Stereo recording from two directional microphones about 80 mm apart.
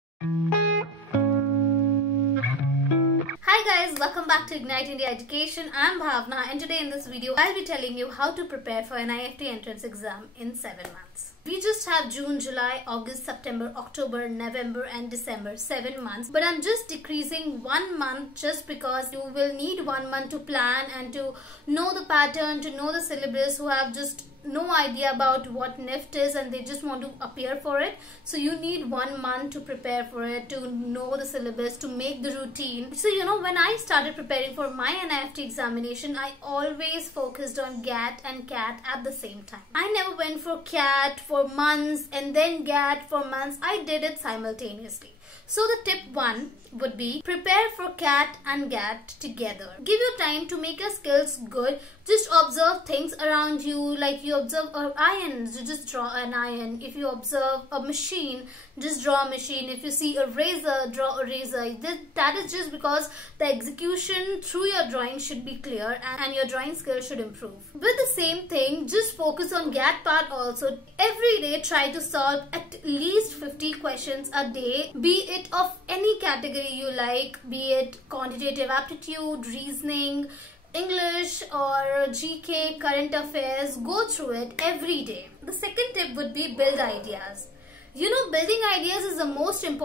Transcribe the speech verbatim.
Hi guys, welcome back to Ignite India Education. I'm Bhavna, and today in this video I'll be telling you how to prepare for an I F T entrance exam in seven months. We just have June, July, August, September, October, November and December, seven months. But I'm just decreasing one month just because you will need one month to plan and to know the pattern, to know the syllabus, who have just no idea about what N I F T is and they just want to appear for it. So you need one month to prepare for it, to know the syllabus, to make the routine. So you know, when I started preparing for my N I F T examination, I always focused on G A T and C A T at the same time. I never went for C A T for months and then G A T for months. I did it simultaneously. So the tip one would be prepare for C A T and G A T together. Give your time to make your skills good. Just observe things around you, like you observe an iron, just draw an iron. If you observe a machine, just draw a machine. If you see a razor, draw a razor. That is just because the execution through your drawing should be clear and your drawing skill should improve. With the same thing, just focus on G A T part also. Every day try to solve at least fifty questions a day, be it of any category you like, be it quantitative aptitude, reasoning, English or G K, current affairs. Go through it every day. The second tip would be build ideas. You know, building ideas is the most important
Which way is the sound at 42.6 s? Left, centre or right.
Centre.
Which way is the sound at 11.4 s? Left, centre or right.
Centre.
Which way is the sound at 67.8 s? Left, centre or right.
Centre.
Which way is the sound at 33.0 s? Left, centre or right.
Centre.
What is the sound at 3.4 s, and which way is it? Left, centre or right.
A woman's voice, centre.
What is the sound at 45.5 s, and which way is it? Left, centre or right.
A woman's voice, centre.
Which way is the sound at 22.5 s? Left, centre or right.
Centre.